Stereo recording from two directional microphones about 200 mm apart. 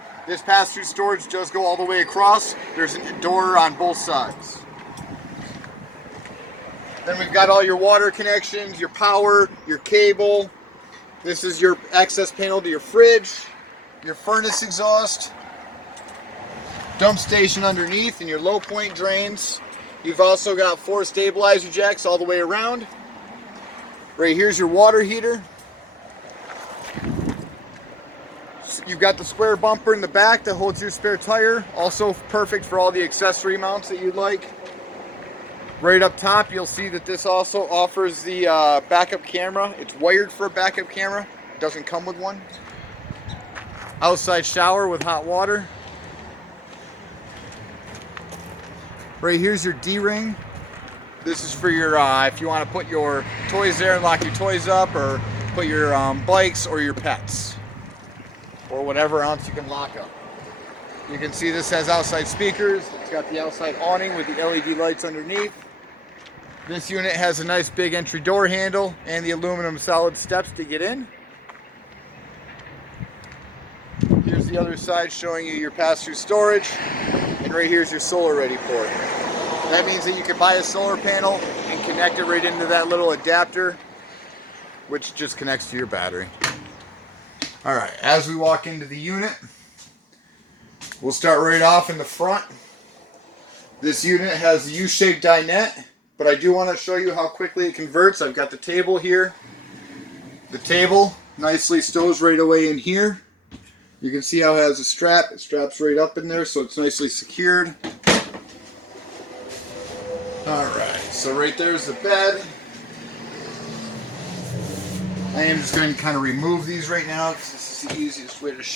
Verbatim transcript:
This pass-through storage does go all the way across. There's a door on both sides. Then we've got all your water connections, your power, your cable. This is your access panel to your fridge, your furnace exhaust, dump station underneath, and your low point drains. You've also got four stabilizer jacks all the way around. Right here's your water heater. You've got the square bumper in the back that holds your spare tire. Also perfect for all the accessory mounts that you'd like. Right up top, you'll see that this also offers the uh, backup camera. It's wired for a backup camera. It doesn't come with one. Outside shower with hot water. Right here's your D-ring. This is for your, uh, if you want to put your toys there and lock your toys up, or put your um, bikes or your pets, or whatever else you can lock up. You can see this has outside speakers. It's got the outside awning with the L E D lights underneath. This unit has a nice big entry door handle and the aluminum solid steps to get in. Here's the other side showing you your pass-through storage. And right here's your solar ready port. That means that you can buy a solar panel and connect it right into that little adapter, which just connects to your battery. All right, as we walk into the unit, we'll start right off in the front. This unit has a U-shaped dinette, but I do want to show you how quickly it converts. I've got the table here. The table nicely stows right away in here. You can see how it has a strap. It straps right up in there, so it's nicely secured. All right, so right there's the bed. I am just going to kind of remove these right now because this is the easiest way to show.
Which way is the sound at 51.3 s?
5° left (ahead or behind).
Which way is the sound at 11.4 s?
15° left (ahead or behind).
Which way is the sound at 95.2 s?
15° left (ahead or behind).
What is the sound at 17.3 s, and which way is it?
Speech, 25° left (ahead or behind).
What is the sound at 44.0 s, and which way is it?
Speech, 5° left (ahead or behind).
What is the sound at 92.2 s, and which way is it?
Speech, 25° left (ahead or behind).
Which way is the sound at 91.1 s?
10° left (ahead or behind).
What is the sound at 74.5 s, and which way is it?
Speech, 5° left (ahead or behind).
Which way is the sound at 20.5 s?
20° left (ahead or behind).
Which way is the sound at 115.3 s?
15° left (ahead or behind).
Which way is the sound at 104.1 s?
30° left (ahead or behind).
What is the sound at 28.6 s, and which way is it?
Speech, 10° left (ahead or behind).